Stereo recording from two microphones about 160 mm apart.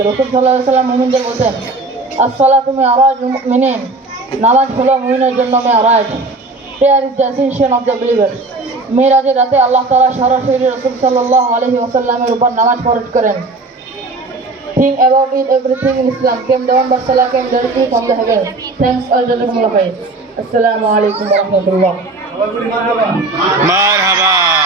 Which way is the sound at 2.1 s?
45° right (ahead or behind).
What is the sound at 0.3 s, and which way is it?
Speech, 40° right (ahead or behind).